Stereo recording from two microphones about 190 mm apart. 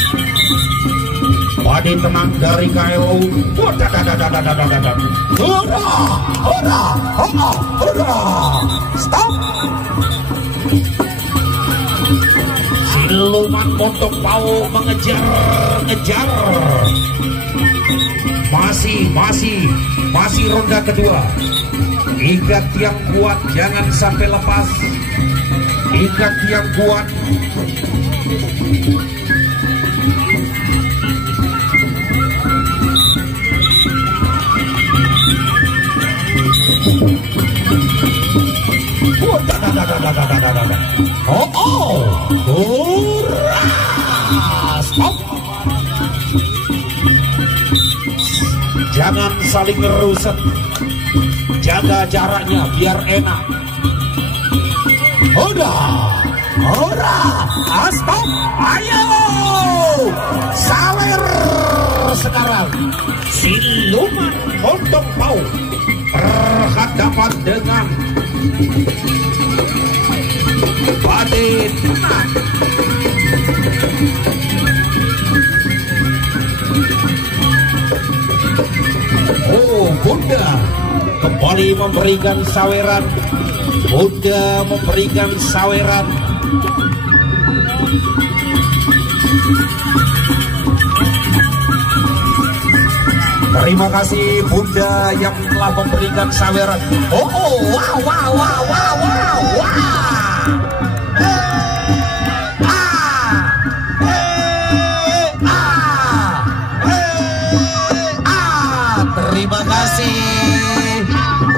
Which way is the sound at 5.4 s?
30° left (ahead or behind).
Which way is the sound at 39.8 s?
40° left (ahead or behind).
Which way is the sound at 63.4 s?
35° left (ahead or behind).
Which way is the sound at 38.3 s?
40° left (ahead or behind).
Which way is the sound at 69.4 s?
55° left (ahead or behind).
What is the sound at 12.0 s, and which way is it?
Music, 20° left (ahead or behind).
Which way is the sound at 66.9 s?
50° left (ahead or behind).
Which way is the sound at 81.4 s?
35° left (ahead or behind).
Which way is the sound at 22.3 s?
55° left (ahead or behind).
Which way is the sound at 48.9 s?
40° left (ahead or behind).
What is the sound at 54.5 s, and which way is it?
Speech, 30° left (ahead or behind).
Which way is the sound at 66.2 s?
50° left (ahead or behind).